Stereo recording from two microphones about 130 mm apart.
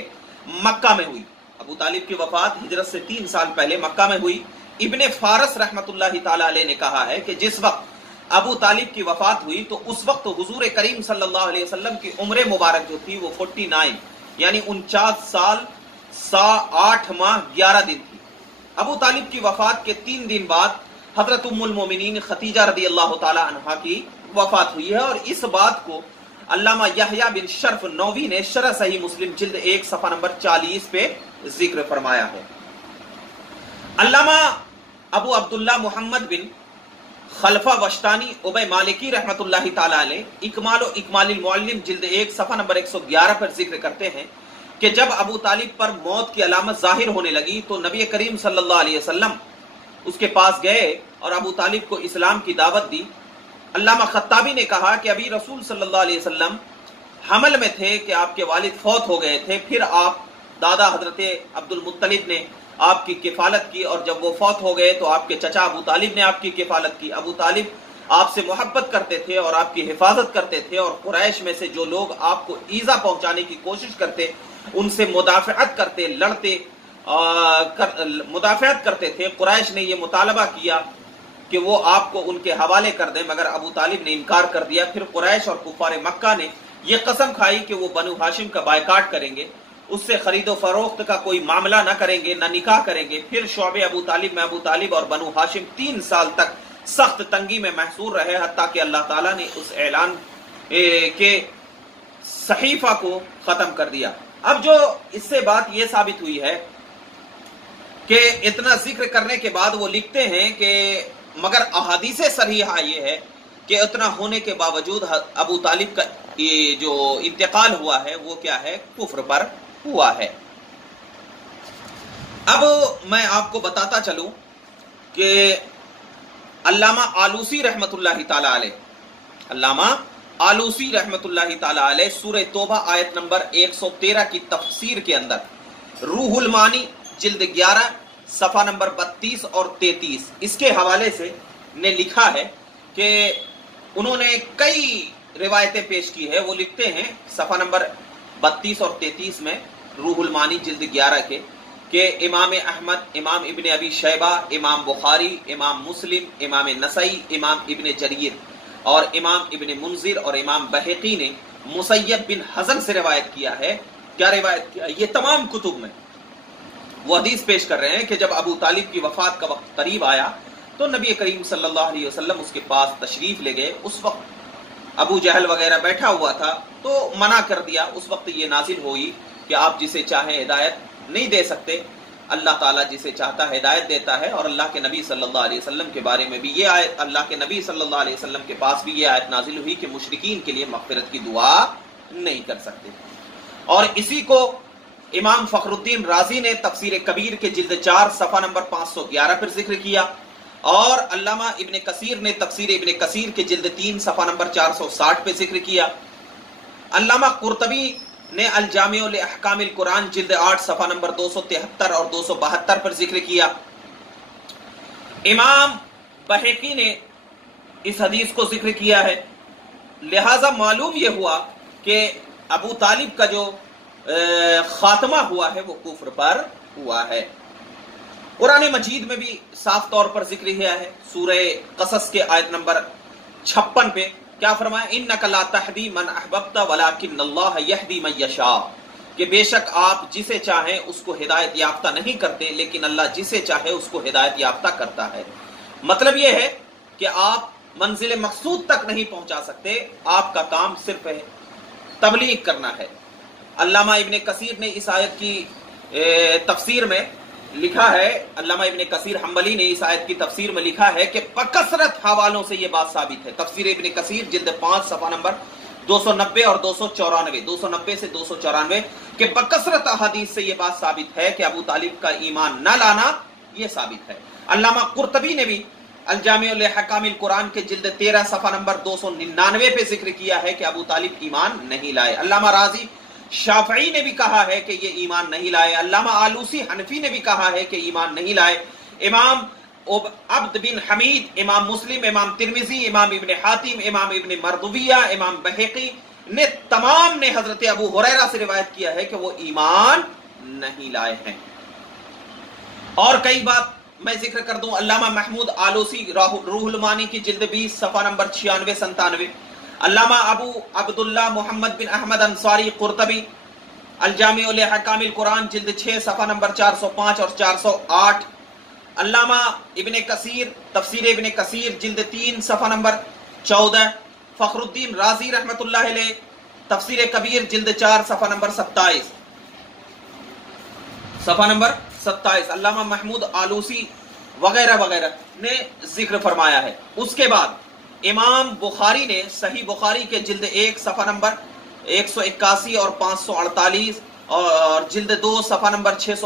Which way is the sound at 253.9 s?
15° right (ahead or behind).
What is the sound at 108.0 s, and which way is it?
A man's voice, 10° right (ahead or behind).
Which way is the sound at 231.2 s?
15° right (ahead or behind).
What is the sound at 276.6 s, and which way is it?
A man's voice, 10° right (ahead or behind).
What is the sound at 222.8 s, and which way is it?
A man's voice, 20° right (ahead or behind).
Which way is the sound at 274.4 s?
10° right (ahead or behind).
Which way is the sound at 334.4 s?
10° right (ahead or behind).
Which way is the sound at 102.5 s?
10° right (ahead or behind).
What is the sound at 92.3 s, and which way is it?
A man's voice, 15° right (ahead or behind).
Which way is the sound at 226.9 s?
20° right (ahead or behind).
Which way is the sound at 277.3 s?
5° right (ahead or behind).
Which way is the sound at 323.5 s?
10° right (ahead or behind).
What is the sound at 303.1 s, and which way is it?
A man's voice, 10° right (ahead or behind).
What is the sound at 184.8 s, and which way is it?
A man's voice, 5° right (ahead or behind).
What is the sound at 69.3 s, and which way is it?
A man's voice, 10° right (ahead or behind).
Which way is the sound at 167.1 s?
10° right (ahead or behind).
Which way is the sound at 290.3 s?
10° right (ahead or behind).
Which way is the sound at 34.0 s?
10° right (ahead or behind).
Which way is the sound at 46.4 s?
15° right (ahead or behind).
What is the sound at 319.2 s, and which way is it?
A man's voice, 10° right (ahead or behind).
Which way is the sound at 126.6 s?
10° right (ahead or behind).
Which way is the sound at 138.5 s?
10° right (ahead or behind).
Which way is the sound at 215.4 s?
10° right (ahead or behind).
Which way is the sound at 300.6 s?
10° right (ahead or behind).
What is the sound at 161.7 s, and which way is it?
A man's voice, 10° right (ahead or behind).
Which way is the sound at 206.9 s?
5° right (ahead or behind).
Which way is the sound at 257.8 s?
10° right (ahead or behind).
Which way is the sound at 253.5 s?
15° right (ahead or behind).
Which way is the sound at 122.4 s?
5° right (ahead or behind).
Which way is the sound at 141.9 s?
10° right (ahead or behind).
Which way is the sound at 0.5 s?
15° right (ahead or behind).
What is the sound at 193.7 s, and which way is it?
A man's voice, 10° right (ahead or behind).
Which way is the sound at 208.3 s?
5° right (ahead or behind).